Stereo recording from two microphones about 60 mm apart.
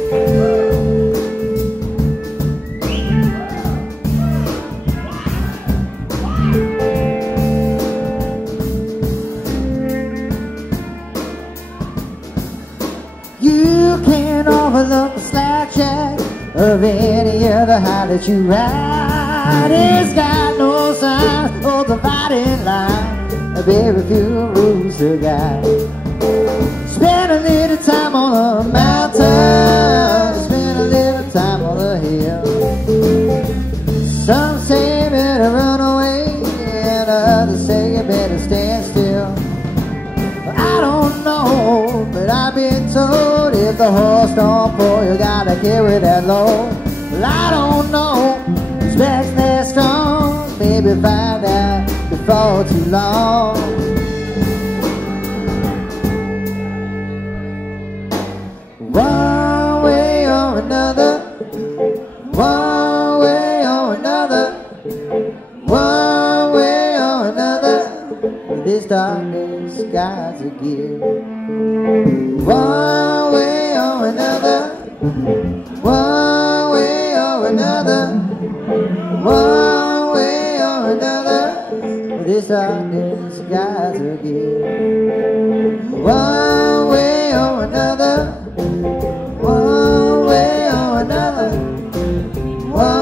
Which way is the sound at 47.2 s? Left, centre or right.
Left.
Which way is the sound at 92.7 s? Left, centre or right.
Left.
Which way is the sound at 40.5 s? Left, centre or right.
Left.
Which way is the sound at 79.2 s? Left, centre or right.
Left.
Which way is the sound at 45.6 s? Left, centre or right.
Left.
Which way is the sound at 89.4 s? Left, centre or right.
Left.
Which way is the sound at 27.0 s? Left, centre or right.
Left.